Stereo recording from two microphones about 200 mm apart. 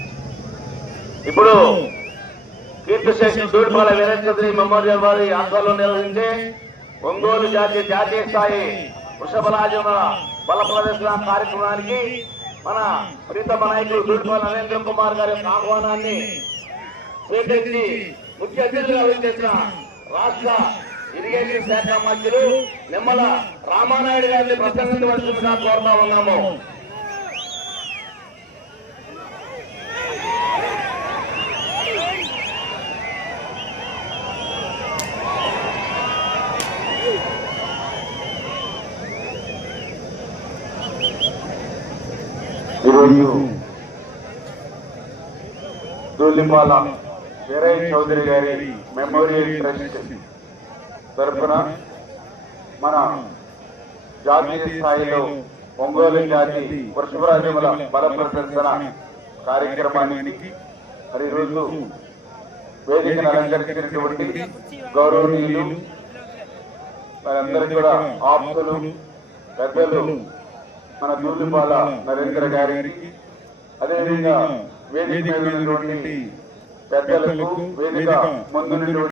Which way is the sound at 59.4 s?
20° right (ahead or behind).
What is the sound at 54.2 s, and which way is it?
A man's voice, 20° right (ahead or behind).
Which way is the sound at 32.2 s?
55° right (ahead or behind).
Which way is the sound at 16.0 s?
45° right (ahead or behind).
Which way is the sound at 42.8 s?
20° right (ahead or behind).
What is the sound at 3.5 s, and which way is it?
A man's voice, 5° left (ahead or behind).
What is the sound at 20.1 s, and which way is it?
A man's voice, 45° right (ahead or behind).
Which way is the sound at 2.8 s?
5° left (ahead or behind).